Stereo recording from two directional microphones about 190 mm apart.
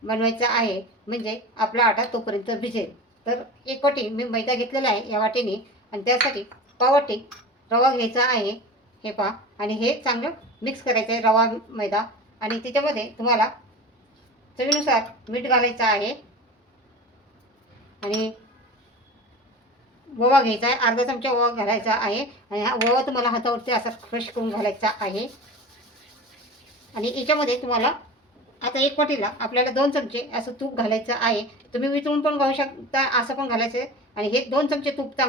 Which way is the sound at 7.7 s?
20° left (ahead or behind).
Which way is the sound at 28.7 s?
35° left (ahead or behind).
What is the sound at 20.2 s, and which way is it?
Dishes, 30° left (ahead or behind).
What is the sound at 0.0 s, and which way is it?
A woman's voice, 25° left (ahead or behind).